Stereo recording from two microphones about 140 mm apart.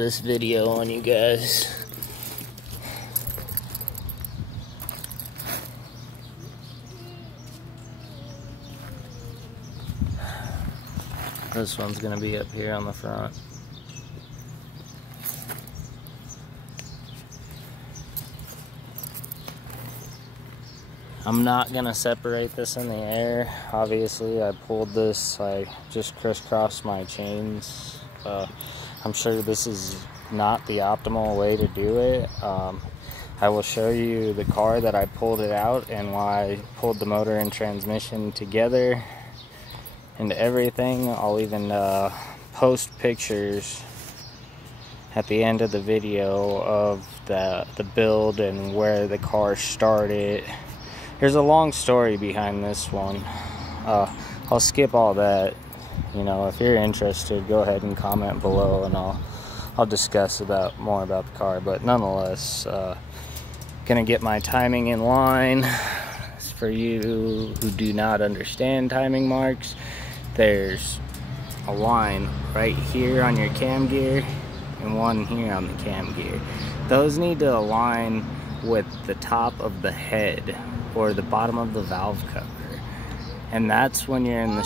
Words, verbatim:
this video on you guys. This one's gonna be up here on the front. I'm not gonna separate this in the air. Obviously, I pulled this, I just crisscrossed my chains. Uh, I'm sure this is not the optimal way to do it. Um, I will show you the car that I pulled it out and why I pulled the motor and transmission together and everything. I'll even uh, post pictures at the end of the video of the, the build and where the car started. There's a long story behind this one. Uh, I'll skip all that. You know, if you're interested, go ahead and comment below, and I'll I'll discuss about more about the car. But nonetheless, uh, gonna get my timing in line. For you who do not understand timing marks, there's a line right here on your cam gear and one here on the cam gear. Those need to align with the top of the head or the bottom of the valve cover, and that's when you're in the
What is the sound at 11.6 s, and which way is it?
Speech, 35° left (ahead or behind).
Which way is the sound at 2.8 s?
55° left (ahead or behind).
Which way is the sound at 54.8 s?
15° left (ahead or behind).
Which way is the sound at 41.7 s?
5° left (ahead or behind).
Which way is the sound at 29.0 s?
25° left (ahead or behind).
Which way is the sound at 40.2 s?
15° left (ahead or behind).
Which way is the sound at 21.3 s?
35° left (ahead or behind).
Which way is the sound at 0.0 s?
30° left (ahead or behind).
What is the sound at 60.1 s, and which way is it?
Speech, 15° left (ahead or behind).